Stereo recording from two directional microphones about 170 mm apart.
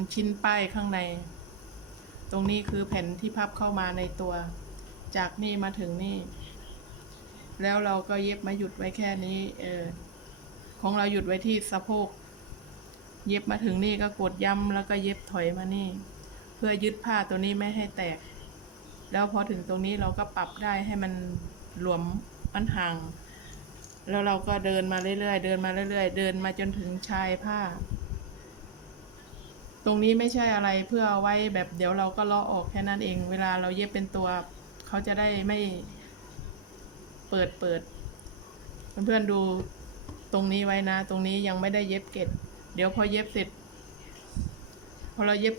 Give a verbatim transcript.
ชิ้นป้ายข้างในตรงนี้คือแผ่นที่พับเข้ามาในตัวจากนี่มาถึงนี่แล้วเราก็เย็บมาหยุดไว้แค่นี้เออของเราหยุดไว้ที่สะโพกเย็บมาถึงนี่ก็กดย้ำแล้วก็เย็บถอยมานี่เพื่อยึดผ้าตัวนี้ไม่ให้แตกแล้วพอถึงตรงนี้เราก็ปรับได้ให้มันหลวมมันห่างแล้วเราก็เดินมาเรื่อยๆเดินมาเรื่อยๆเดินมาจนถึงชายผ้าตรงนี้ไม่ใช่อะไรเพื่อไว้แบบเดี๋ยวเราก็เลาะออกแค่นั้นเองเวลาเราเย็บเป็นตัวเขาจะได้ไม่เปิดเปิดเพื่อนๆดูตรงนี้ไว้นะตรงนี้ยังไม่ได้เย็บเกล็ดเดี๋ยวพอเย็บเสร็จพอเราเย็บ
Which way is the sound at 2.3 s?
90° right.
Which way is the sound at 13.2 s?
90° right.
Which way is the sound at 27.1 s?
90° right.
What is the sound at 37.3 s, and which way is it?
A woman's voice, 90° right.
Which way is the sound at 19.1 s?
90° right.